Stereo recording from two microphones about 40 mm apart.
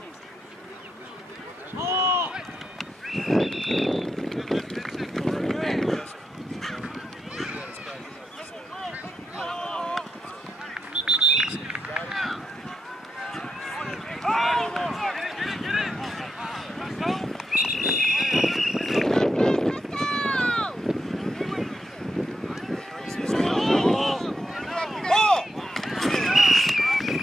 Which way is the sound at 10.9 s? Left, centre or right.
Right.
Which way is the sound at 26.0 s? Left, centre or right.
Centre.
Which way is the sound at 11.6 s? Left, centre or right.
Right.